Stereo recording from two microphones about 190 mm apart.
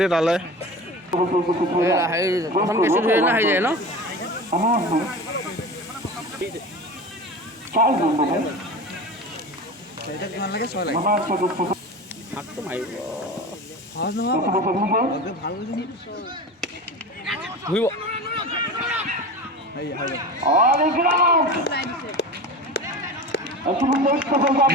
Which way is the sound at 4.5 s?
45° right (ahead or behind).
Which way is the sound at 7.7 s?
45° right (ahead or behind).